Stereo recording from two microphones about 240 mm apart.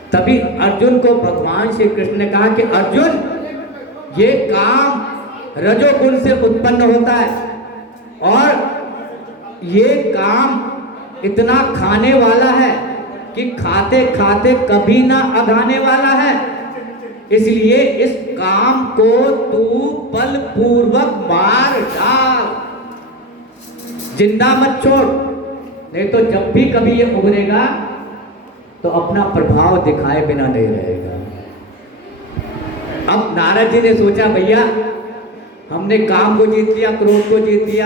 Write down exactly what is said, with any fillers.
तभी अर्जुन को भगवान श्री कृष्ण ने कहा कि अर्जुन, ये काम रजोगुण से उत्पन्न होता है और ये काम इतना खाने वाला है कि खाते खाते कभी ना अघाने वाला है, इसलिए इस काम को तू बलपूर्वक मार डाल, जिंदा मत छोड़, नहीं तो जब भी कभी ये उभरेगा तो अपना प्रभाव दिखाए बिना नहीं रहेगा। अब नारद जी ने सोचा, भैया हमने काम को जीत लिया, क्रोध को जीत लिया,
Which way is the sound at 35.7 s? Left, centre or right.
Left.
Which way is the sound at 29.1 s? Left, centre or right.
Left.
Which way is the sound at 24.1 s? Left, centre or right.
Left.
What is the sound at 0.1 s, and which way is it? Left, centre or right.
Speech, left.